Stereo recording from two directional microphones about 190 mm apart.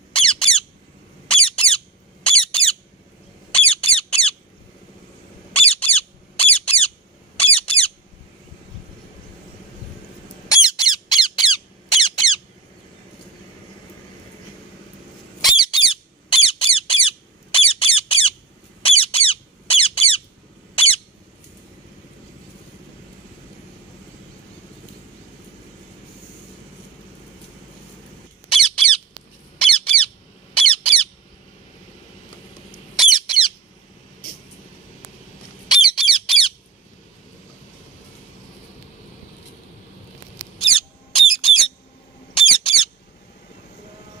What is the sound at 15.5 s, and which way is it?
Squawk, 25° left (ahead or behind).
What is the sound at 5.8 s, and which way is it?
Squeak, 30° left (ahead or behind).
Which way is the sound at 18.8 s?
30° left (ahead or behind).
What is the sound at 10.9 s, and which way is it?
Squawk, 20° left (ahead or behind).